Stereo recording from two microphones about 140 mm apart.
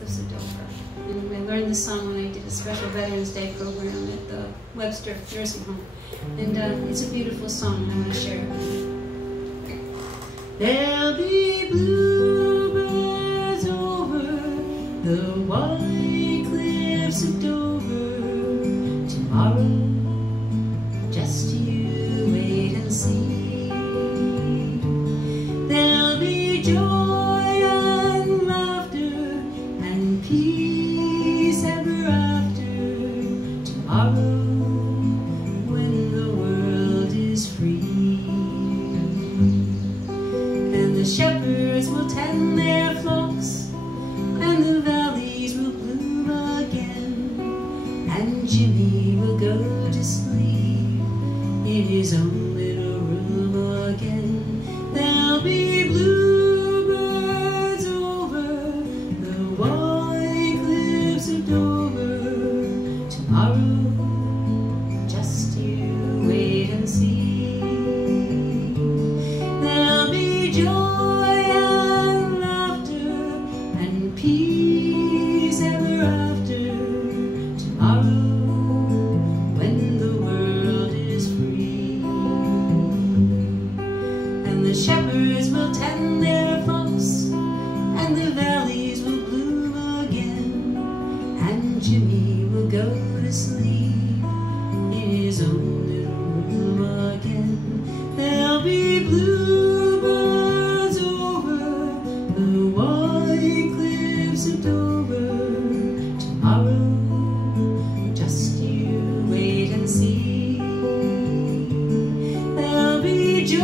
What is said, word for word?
And we learned this song when I did a special Veterans Day program at the Webster Nursing Home. And uh, it's a beautiful song, and I want to share it with you. There'll be bluebirds over the white cliffs of Dover tomorrow, just you wait and see. There'll be joy and laughter and peace ever after tomorrow, when the world is free. And the shepherds will tend their flocks, and the valleys will bloom again, and Jimmy will go to sleep in his own little room again. There'll be bluebirds over the white cliffs of Dover tomorrow, just you wait and see. There'll be joy and laughter and peace ever after tomorrow, when the world is free. And the shepherds will tend their flocks, and the valleys will bloom again, and Jimmy will go to sleep in his own little room again. There'll be bluebirds over the white cliffs of Dover tomorrow, just you wait and see.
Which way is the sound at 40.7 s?
25° right (ahead or behind).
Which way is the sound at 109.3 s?
25° right (ahead or behind).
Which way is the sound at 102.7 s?
25° right (ahead or behind).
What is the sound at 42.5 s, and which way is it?
Music, 25° right (ahead or behind).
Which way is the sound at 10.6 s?
25° right (ahead or behind).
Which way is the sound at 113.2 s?
25° right (ahead or behind).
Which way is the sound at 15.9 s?
25° right (ahead or behind).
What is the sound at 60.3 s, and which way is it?
Music, 25° right (ahead or behind).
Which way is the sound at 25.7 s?
25° right (ahead or behind).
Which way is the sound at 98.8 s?
25° right (ahead or behind).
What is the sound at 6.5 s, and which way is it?
Music, 25° right (ahead or behind).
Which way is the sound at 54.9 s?
25° right (ahead or behind).